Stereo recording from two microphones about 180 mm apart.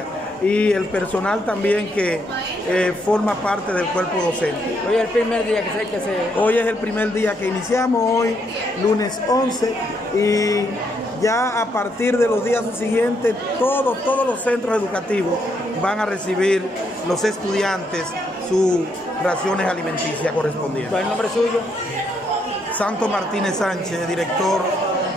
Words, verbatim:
y el personal también que eh, forma parte del cuerpo docente. Hoy es el primer día que se, que se... Hoy es el primer día que iniciamos, hoy lunes once, y ya a partir de los días siguientes todos, todos los centros educativos van a recibir los estudiantes sus raciones alimenticias correspondientes. ¿Cuál es el nombre suyo? Santo Martínez Sánchez, director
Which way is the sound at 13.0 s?
10° left (ahead or behind).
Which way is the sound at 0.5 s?
5° left (ahead or behind).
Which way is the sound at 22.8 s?
5° left (ahead or behind).